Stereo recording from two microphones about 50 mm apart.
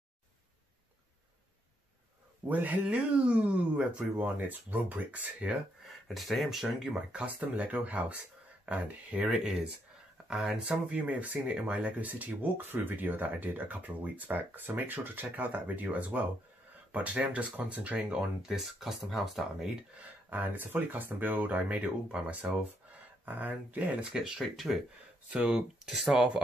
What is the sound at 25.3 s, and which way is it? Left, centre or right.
Speech, centre.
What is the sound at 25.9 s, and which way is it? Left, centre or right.
Speech, centre.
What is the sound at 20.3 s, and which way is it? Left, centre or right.
Speech, right.